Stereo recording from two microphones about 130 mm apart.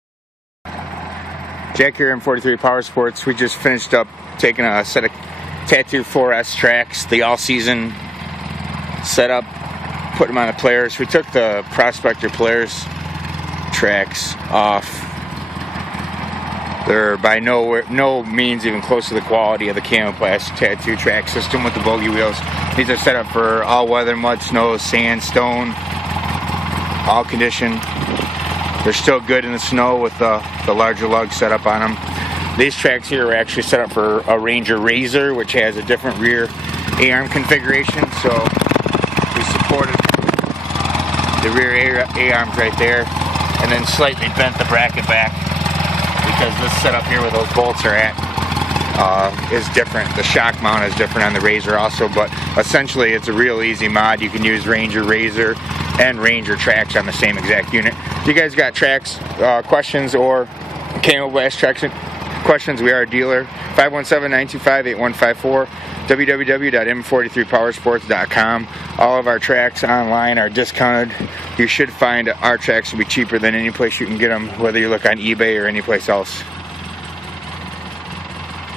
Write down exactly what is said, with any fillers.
Jack here, M forty-three Power Sports. We just finished up taking a set of Tattoo four S tracks, the all-season setup, put them on the players. We took the Prospector Players tracks off. They're by no no means even close to the quality of the Camoplast Tattoo track system with the bogey wheels. These are set up for all weather, mud, snow, sand, stone, all condition. They're still good in the snow with the, the larger lug setup on them. These tracks here are actually set up for a Ranger Razor, which has a different rear A-arm configuration, so we supported the rear A-arms right there, and then slightly bent the bracket back because this setup here where those bolts are at uh, is different. The shock mount is different on the Razor also, but essentially it's a real easy mod. You can use Ranger Razor and Ranger tracks on the same exact unit. If you guys got tracks uh, questions or Camoplast tracks questions, we are a dealer. five one seven, nine two five, eight one five four, w w w dot m forty-three powersports dot com. All of our tracks online are discounted. You should find our tracks to be cheaper than any place you can get them, whether you look on eBay or any place else.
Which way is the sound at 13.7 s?
Centre (ahead or behind).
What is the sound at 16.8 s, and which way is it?
Speech, centre (ahead or behind).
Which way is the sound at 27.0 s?
Centre (ahead or behind).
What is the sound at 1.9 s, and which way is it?
Speech, 15° left (ahead or behind).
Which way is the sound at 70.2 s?
30° left (ahead or behind).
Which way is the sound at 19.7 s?
Centre (ahead or behind).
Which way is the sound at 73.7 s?
15° left (ahead or behind).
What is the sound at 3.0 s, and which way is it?
Speech, 15° left (ahead or behind).